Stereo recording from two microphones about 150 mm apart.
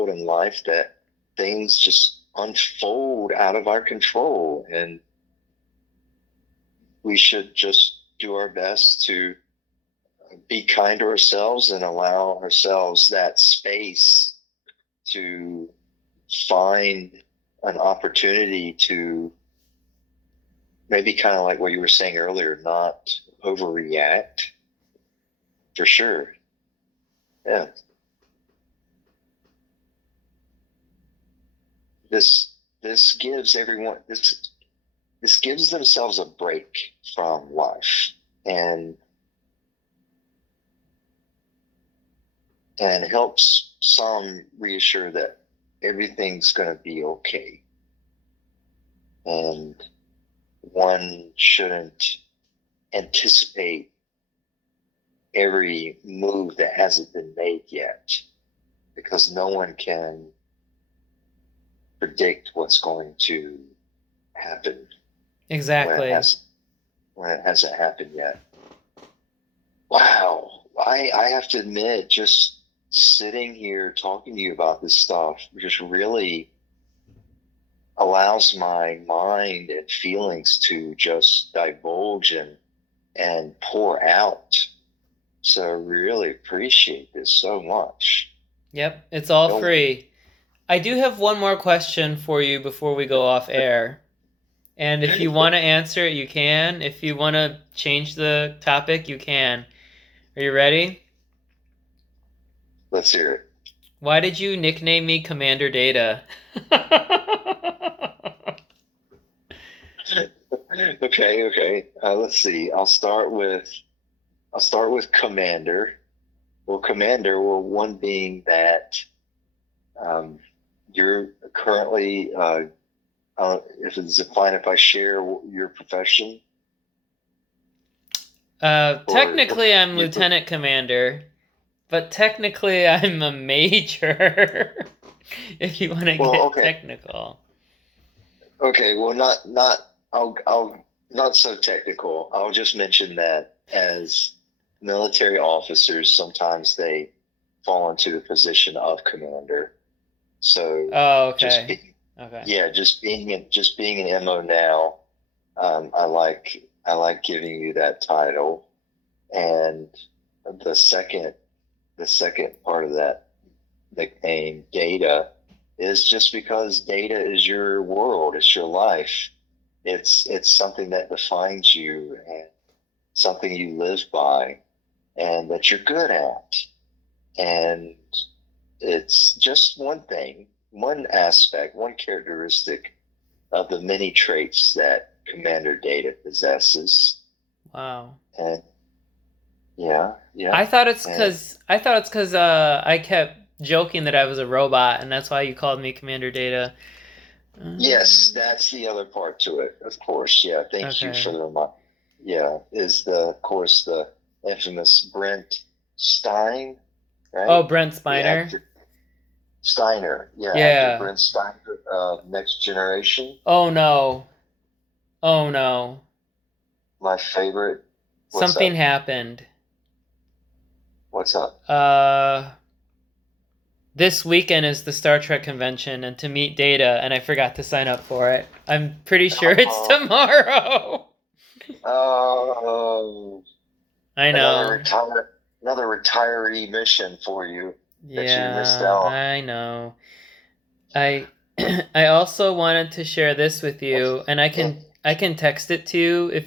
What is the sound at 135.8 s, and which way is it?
Speech, 5° right (ahead or behind).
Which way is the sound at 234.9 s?
30° left (ahead or behind).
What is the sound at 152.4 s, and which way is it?
Speech, 50° left (ahead or behind).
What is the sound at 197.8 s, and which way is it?
Speech, 30° left (ahead or behind).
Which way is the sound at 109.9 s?
50° left (ahead or behind).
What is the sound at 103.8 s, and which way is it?
Speech, centre (ahead or behind).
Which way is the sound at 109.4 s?
5° right (ahead or behind).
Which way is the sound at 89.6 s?
5° right (ahead or behind).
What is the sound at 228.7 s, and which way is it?
Speech, 5° right (ahead or behind).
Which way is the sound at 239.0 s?
5° right (ahead or behind).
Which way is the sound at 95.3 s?
Centre (ahead or behind).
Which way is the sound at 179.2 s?
50° left (ahead or behind).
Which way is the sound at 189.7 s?
45° left (ahead or behind).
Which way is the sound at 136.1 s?
45° left (ahead or behind).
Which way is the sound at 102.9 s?
50° left (ahead or behind).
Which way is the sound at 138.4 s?
45° left (ahead or behind).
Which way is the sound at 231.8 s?
20° left (ahead or behind).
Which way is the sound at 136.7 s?
5° right (ahead or behind).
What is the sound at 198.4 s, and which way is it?
Speech, 50° left (ahead or behind).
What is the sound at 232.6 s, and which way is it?
Speech, 20° left (ahead or behind).